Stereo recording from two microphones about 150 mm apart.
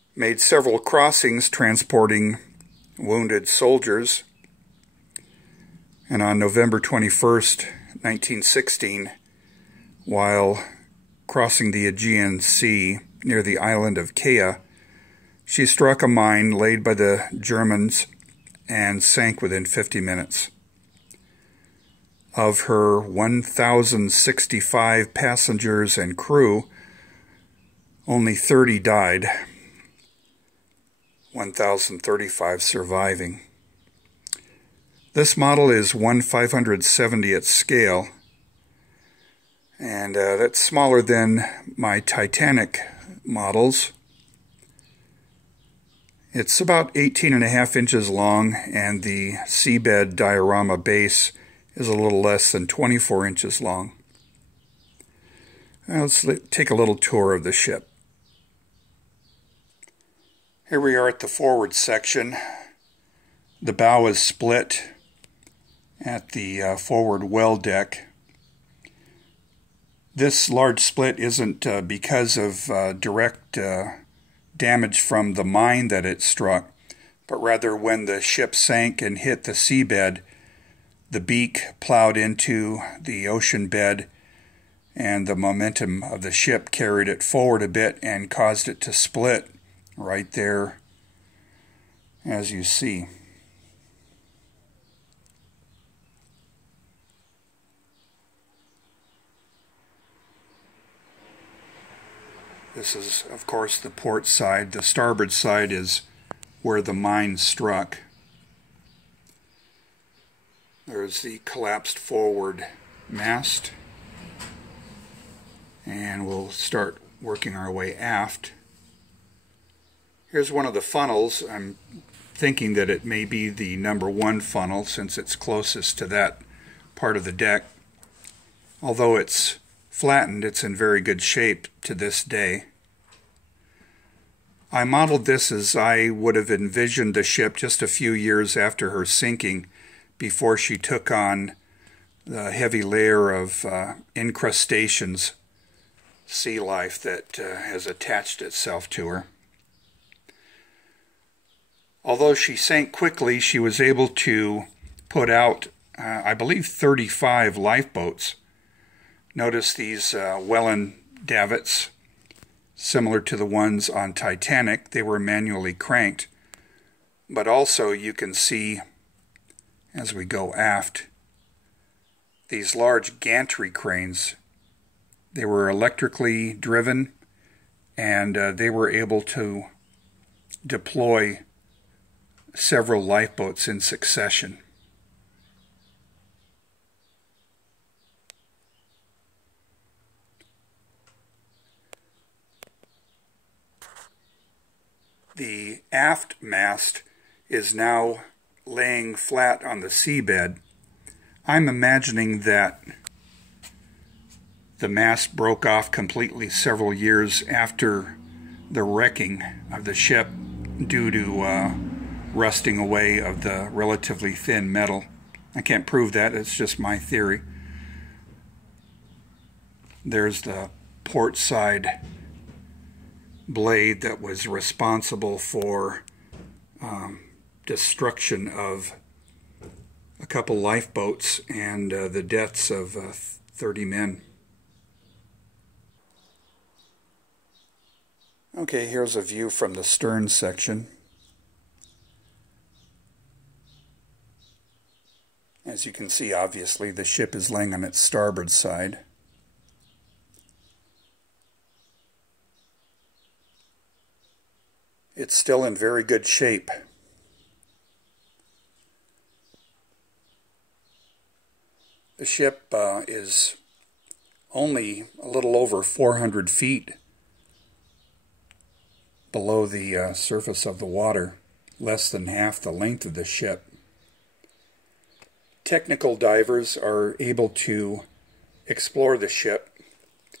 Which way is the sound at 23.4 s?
20° right (ahead or behind).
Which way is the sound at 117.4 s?
5° right (ahead or behind).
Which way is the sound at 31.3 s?
20° right (ahead or behind).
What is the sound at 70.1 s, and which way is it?
Speech, 5° left (ahead or behind).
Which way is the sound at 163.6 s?
Centre (ahead or behind).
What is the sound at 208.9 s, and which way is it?
Speech, 35° right (ahead or behind).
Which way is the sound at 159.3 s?
Centre (ahead or behind).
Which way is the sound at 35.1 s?
20° right (ahead or behind).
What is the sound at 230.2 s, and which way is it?
Speech, 5° right (ahead or behind).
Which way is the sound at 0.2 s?
15° right (ahead or behind).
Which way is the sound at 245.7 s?
30° right (ahead or behind).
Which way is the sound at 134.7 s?
Centre (ahead or behind).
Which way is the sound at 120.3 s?
5° right (ahead or behind).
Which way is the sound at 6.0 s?
15° right (ahead or behind).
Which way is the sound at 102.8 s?
10° left (ahead or behind).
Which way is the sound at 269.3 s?
30° right (ahead or behind).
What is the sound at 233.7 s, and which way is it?
A man's voice, 5° right (ahead or behind).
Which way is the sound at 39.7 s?
20° right (ahead or behind).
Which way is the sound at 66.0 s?
5° left (ahead or behind).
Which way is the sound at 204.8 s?
25° right (ahead or behind).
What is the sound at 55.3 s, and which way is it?
Speech, 10° right (ahead or behind).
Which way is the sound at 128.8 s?
Centre (ahead or behind).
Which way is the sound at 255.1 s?
25° right (ahead or behind).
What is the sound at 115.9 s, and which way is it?
Speech, centre (ahead or behind).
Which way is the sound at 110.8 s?
5° right (ahead or behind).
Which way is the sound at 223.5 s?
20° right (ahead or behind).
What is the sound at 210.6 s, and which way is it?
Speech, 35° right (ahead or behind).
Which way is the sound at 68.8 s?
5° left (ahead or behind).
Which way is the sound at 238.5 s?
30° right (ahead or behind).